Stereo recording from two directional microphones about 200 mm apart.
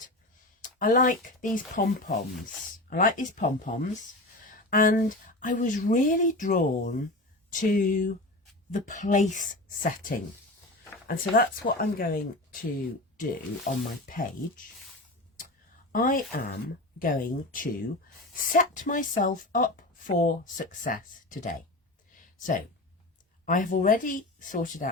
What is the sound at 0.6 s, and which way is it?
Speech, 40° left (ahead or behind).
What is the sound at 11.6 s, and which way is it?
Speech, 55° left (ahead or behind).